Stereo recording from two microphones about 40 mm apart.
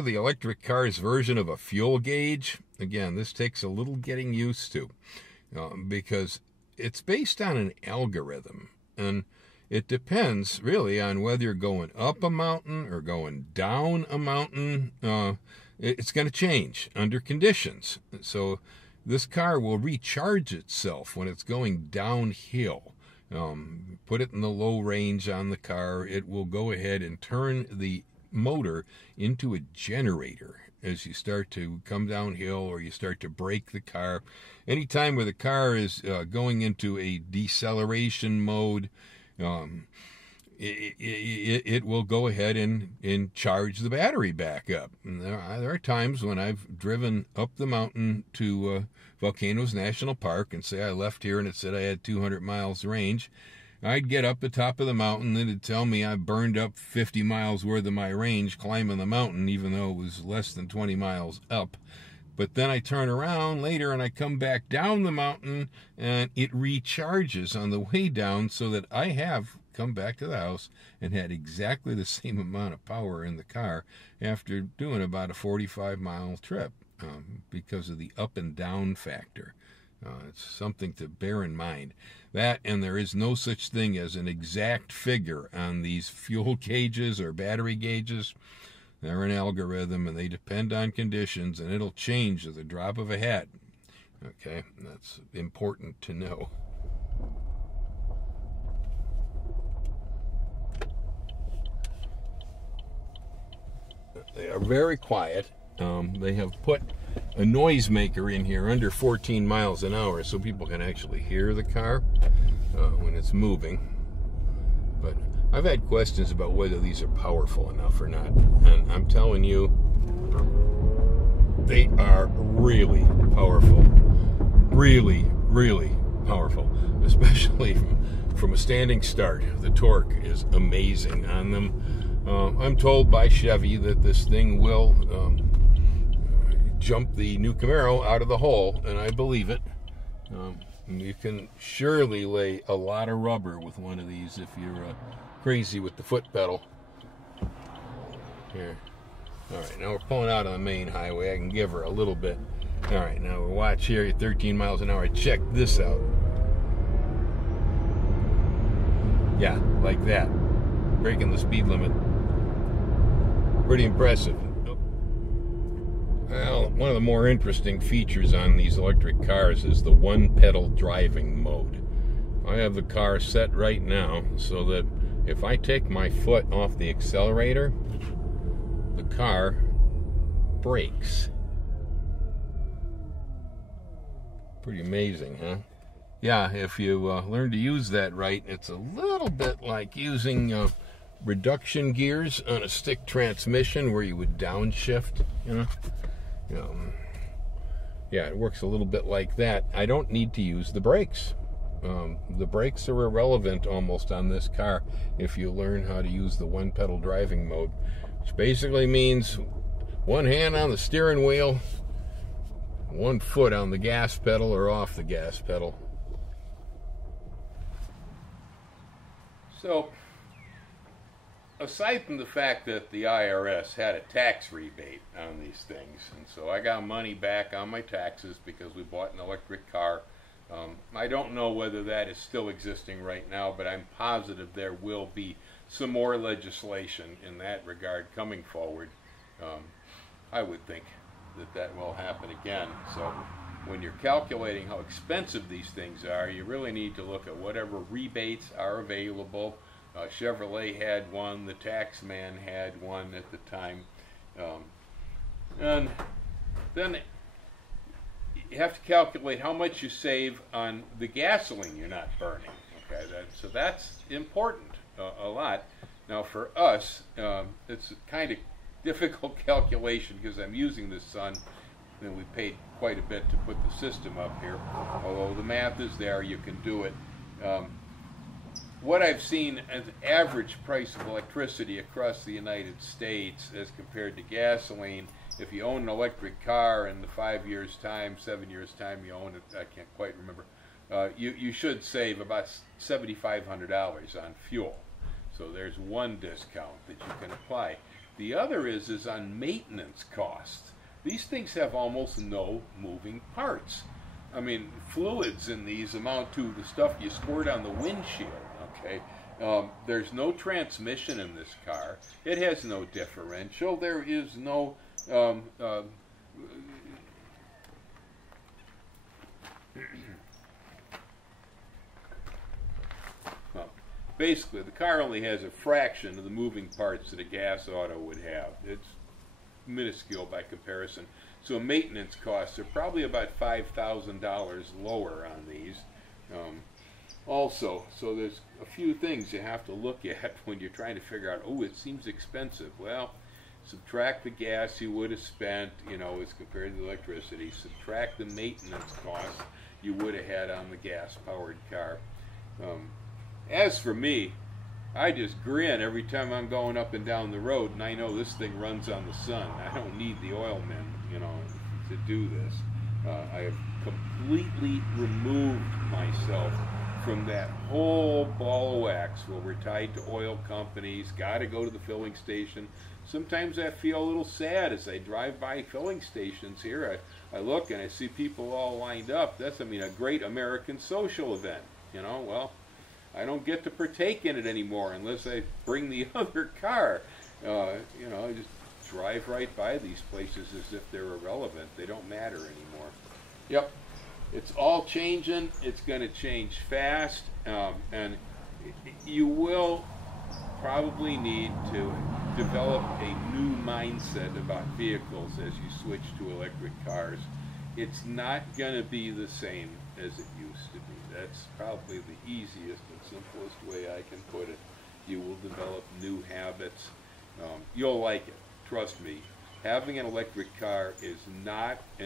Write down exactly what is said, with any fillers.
The electric car's version of a fuel gauge. Again, this takes a little getting used to uh, because it's based on an algorithm, and it depends really on whether you're going up a mountain or going down a mountain. Uh, it's going to change under conditions. So this car will recharge itself when it's going downhill. Um, put it in the low range on the car, it will go ahead and turn the motor into a generator as you start to come downhill or you start to brake the car. Anytime where the car is uh, going into a deceleration mode, um, it, it, it will go ahead and, and charge the battery back up. And there, are, there are times when I've driven up the mountain to uh, Volcanoes National Park and say I left here and it said I had two hundred miles range. I'd get up the top of the mountain and it'd tell me I burned up fifty miles worth of my range climbing the mountain, even though it was less than twenty miles up. But then I turn around later and I come back down the mountain and it recharges on the way down so that I have come back to the house and had exactly the same amount of power in the car after doing about a forty-five mile trip um, because of the up and down factor. Uh, it's something to bear in mind. That, and there is no such thing as an exact figure on these fuel gauges or battery gauges. They're an algorithm, and they depend on conditions, and it'll change at the drop of a hat. Okay, that's important to know. They are very quiet. Um, they have put a noisemaker in here under fourteen miles an hour so people can actually hear the car uh, when it's moving. But I've had questions about whether these are powerful enough or not, and I'm telling you, they are really powerful. Really, really powerful, especially from, from a standing start. The torque is amazing on them. Uh, I'm told by Chevy that this thing will um, jump the new Camaro out of the hole, and I believe it. Um, you can surely lay a lot of rubber with one of these if you're uh, crazy with the foot pedal. Here. All right, now we're pulling out on the main highway. I can give her a little bit. All right, now we watch here at thirteen miles an hour. Check this out. Yeah, like that. Breaking the speed limit. Pretty impressive. Well, one of the more interesting features on these electric cars is the one-pedal driving mode. I have the car set right now so that if I take my foot off the accelerator, the car brakes. Pretty amazing, huh? Yeah, if you uh, learn to use that right, it's a little bit like using uh, reduction gears on a stick transmission where you would downshift, you know? Um, yeah, it works a little bit like that. I don't need to use the brakes. Um, the brakes are irrelevant almost on this car if you learn how to use the one-pedal driving mode, which basically means one hand on the steering wheel, one foot on the gas pedal or off the gas pedal. So, aside from the fact that the I R S had a tax rebate on these things, and so I got money back on my taxes because we bought an electric car. Um, I don't know whether that is still existing right now, but I'm positive there will be some more legislation in that regard coming forward. Um, I would think that that will happen again. So when you're calculating how expensive these things are, you really need to look at whatever rebates are available. Uh, Chevrolet had one, the tax man had one at the time. Um, and then you have to calculate how much you save on the gasoline you're not burning. Okay, that, so that's important uh, a lot. Now for us, um, it's a kind of difficult calculation because I'm using the sun, and we paid quite a bit to put the system up here. Although the math is there, you can do it. Um, what I've seen as average price of electricity across the United States as compared to gasoline, if you own an electric car in the five years time, seven years time you own it, I can't quite remember, uh, you, you should save about seven thousand five hundred dollars on fuel. So there's one discount that you can apply. The other is, is on maintenance costs. These things have almost no moving parts. I mean, fluids in these amount to the stuff you squirt on the windshield, okay? Um, there's no transmission in this car. It has no differential. There is no um, uh, well, basically, the car only has a fraction of the moving parts that a gas auto would have. It's minuscule by comparison. So maintenance costs are probably about five thousand dollars lower on these. Um, also, so there's a few things you have to look at when you're trying to figure out, oh, it seems expensive. Well, subtract the gas you would have spent, you know, as compared to the electricity. Subtract the maintenance costs you would have had on the gas-powered car. Um, as for me, I just grin every time I'm going up and down the road, and I know this thing runs on the sun. I don't need the oilmen, you know, to do this. Uh, I have completely removed myself from that whole ball of wax where we're tied to oil companies, got to go to the filling station. Sometimes I feel a little sad as I drive by filling stations here. I, I look and I see people all lined up. That's, I mean, a great American social event, you know. Well, I don't get to partake in it anymore unless I bring the other car. Uh, you know, I just drive right by these places as if they're irrelevant. They don't matter anymore. Yep, it's all changing. It's going to change fast, um, and you will probably need to develop a new mindset about vehicles as you switch to electric cars. It's not going to be the same as it used to be. That's probably the easiest and simplest way I can put it. You will develop new habits. Um, you'll like it. Trust me. Having an electric car is not an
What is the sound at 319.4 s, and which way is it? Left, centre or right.
Walk, right.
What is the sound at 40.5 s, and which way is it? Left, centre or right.
Speech, left.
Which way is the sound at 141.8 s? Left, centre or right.
Centre.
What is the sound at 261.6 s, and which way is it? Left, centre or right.
Speech, right.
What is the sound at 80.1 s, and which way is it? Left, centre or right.
Speech, left.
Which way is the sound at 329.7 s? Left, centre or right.
Right.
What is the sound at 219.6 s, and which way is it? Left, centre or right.
Speech, right.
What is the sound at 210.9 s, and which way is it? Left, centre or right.
Speech, left.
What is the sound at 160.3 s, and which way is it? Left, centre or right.
Vehicle, centre.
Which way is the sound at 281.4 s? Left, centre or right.
Right.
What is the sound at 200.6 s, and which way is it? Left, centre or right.
Speech, left.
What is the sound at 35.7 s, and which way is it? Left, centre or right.
Speech, centre.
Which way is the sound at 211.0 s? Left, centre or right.
Left.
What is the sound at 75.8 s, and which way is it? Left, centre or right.
Speech, left.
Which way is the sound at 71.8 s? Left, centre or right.
Centre.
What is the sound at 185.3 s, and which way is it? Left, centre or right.
Speech, left.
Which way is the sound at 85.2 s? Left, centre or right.
Left.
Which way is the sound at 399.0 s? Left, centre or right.
Right.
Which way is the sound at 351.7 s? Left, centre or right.
Right.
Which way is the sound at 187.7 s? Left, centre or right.
Centre.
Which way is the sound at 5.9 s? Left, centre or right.
Centre.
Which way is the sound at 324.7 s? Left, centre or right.
Right.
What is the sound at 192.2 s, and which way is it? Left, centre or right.
Speech, left.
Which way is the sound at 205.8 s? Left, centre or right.
Left.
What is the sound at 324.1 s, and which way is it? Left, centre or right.
A man's voice, right.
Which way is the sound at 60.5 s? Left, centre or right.
Centre.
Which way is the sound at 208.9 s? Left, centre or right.
Centre.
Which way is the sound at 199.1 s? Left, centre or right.
Centre.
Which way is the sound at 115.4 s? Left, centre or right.
Centre.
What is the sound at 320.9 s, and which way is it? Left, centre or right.
Vehicle, right.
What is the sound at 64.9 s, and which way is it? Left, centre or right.
Speech, centre.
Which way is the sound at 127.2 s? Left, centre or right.
Centre.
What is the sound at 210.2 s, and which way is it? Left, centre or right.
Speech, left.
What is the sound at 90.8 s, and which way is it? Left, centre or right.
Speech, centre.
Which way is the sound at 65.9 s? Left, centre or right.
Centre.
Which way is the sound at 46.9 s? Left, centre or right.
Centre.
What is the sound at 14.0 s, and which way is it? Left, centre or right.
Speech, centre.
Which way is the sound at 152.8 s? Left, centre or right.
Right.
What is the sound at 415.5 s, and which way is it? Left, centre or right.
Speech, right.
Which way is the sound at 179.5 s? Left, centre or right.
Centre.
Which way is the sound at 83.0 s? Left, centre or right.
Centre.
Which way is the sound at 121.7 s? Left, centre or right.
Centre.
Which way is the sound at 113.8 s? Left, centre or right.
Centre.